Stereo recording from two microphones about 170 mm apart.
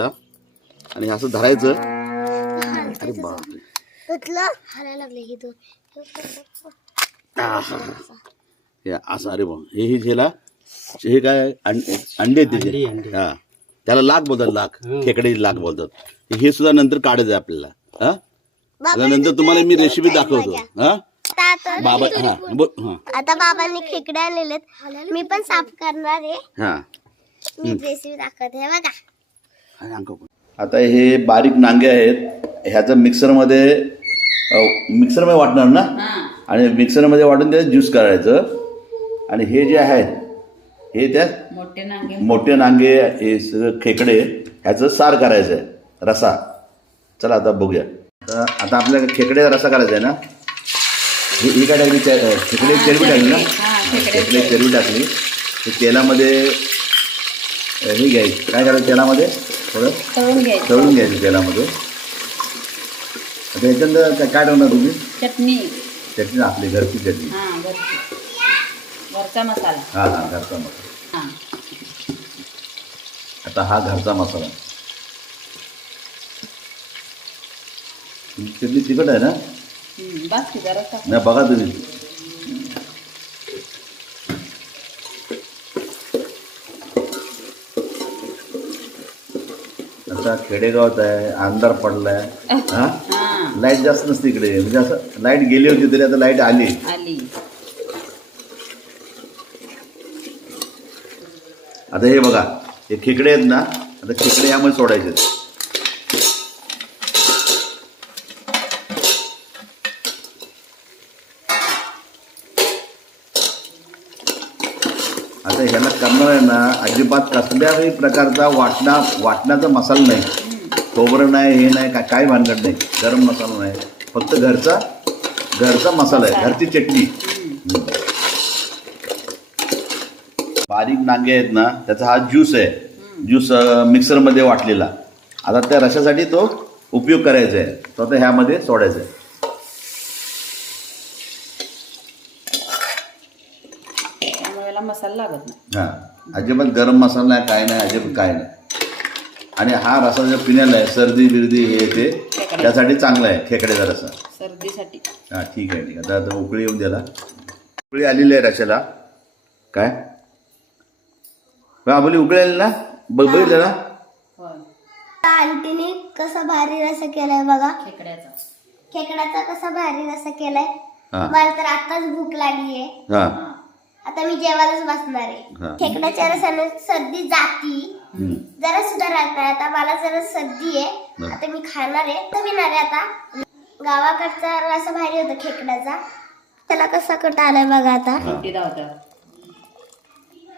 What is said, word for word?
आणि असं धरायचं. अरे बापरे असं. अरे बा हे ह्याला हे काय अंडे त्याचे हा त्याला लाख बोलतात. लाख खेकडे लाख बोलतात. हे सुद्धा नंतर काढायचं आपल्याला. हा नंतर तुम्हाला मी रेसिपी दाखवतो. हा बाबा हा आता बाबांनी खेकडे आणलेलेत. मी पण साफ करणार आहे. हा मी रेसिपी दाखवते बघा. आता हे बारीक नांगे आहेत. ह्याचं मिक्सरमध्ये मिक्सरमध्ये वाटणार ना आणि मिक्सरमध्ये वाटून त्यात ज्यूस करायचं. आणि हे जे आहेत हे त्यात मोठे नांगे मोठे नांगे हे सगळं खेकडे ह्याचं सार करायचं आहे. रसा. चला आता बघूया. आता आता आपल्याला खेकड्याचा रसा करायचा आहे ना. ही काय टाकली खेकडे चरबी टाकली ना. खेकडे चरबी टाकली. तेलामध्ये हे घ्यायचं. काय करायचं तेलामध्ये थोडं तळून घ्यायचं तळून घ्यायचं तेलामध्ये. आता ह्याच्यानंतर काय टाकणार तुम्ही. चटणी चटणी आपली घरची चटणी. घरचा मसाला. हा हा घरचा मसाला. आता हा घरचा मसाला. चटणी तिखट आहे ना. नाही बघा तुम्ही. आता खेडेगावात आहे. अंधार पडलाय. हा लाईट जास्त नसते इकडे. म्हणजे असं लाईट गेली होती तरी आता लाईट आली आली आता हे बघा हे खेकडे आहेत ना. आता खेकडे यामध्ये सोडायचे. आता ह्याला करणार आहे ना अजिबात कसल्याही प्रकारचा वाटणा वाटण्याचा मसाला नाही. खोबरं नाही हे नाही काय काय भानगड नाही. गरम मसाला नाही. फक्त घरचा घरचा मसाला आहे. घरची चटणी. बारीक नांगे आहेत ना त्याचा हा ज्यूस आहे. ज्यूस मिक्सरमध्ये वाटलेला. आता त्या रशासाठी तो उपयोग करायचा आहे. तो आता ह्यामध्ये सोडायचा आहे. मसाला लागत नाही. हा अजिबात गरम मसाला नाही काय नाही अजिबात काय नाही. आणि हा रसा जो पिण्याला आहे सर्दी बिर्दी हे ते त्यासाठी चांगला आहे खेकड्याचा रसा सर्दीसाठी. हा ठीक आहे ठीक आहे. आता उकळी येऊन द्याला. उकळी आलेली आहे रशाला. काय बाबली उकळी आली ना. बघितलं ना. आंटीने कसा भारी रसा केलाय बघा. खेकड्याचा खेकड्याचा कसा भारी रसा केलाय. मला तर आताच भूक लागली आहे. हा आता मी जेवायलाच बसणार आहे. खेकड्याच्या रसाने सर्दी जाती जरा सुद्धा राहत नाही. आता मला जरा सर्दी आहे. आता मी खाणार आहे तर पिणार आहे. आता गावाकडचा रसा भारी होता खेकड्याचा. त्याला कसा कट आलाय बघा. आता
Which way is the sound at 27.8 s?
55° left (ahead or behind).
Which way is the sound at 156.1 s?
15° right (ahead or behind).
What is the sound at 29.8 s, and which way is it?
Speech, 25° right (ahead or behind).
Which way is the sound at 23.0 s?
5° left (ahead or behind).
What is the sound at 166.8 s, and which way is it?
A child's voice, 35° right (ahead or behind).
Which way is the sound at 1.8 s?
80° left.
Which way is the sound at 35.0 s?
10° left (ahead or behind).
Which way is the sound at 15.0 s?
35° left (ahead or behind).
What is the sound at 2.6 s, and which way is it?
Cattle, 60° left (ahead or behind).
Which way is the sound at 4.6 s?
55° left (ahead or behind).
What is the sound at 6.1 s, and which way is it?
Speech, 50° right (ahead or behind).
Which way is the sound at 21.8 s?
45° right (ahead or behind).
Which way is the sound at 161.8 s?
10° right (ahead or behind).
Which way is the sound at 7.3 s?
20° left (ahead or behind).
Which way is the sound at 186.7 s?
50° right (ahead or behind).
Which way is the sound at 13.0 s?
45° left (ahead or behind).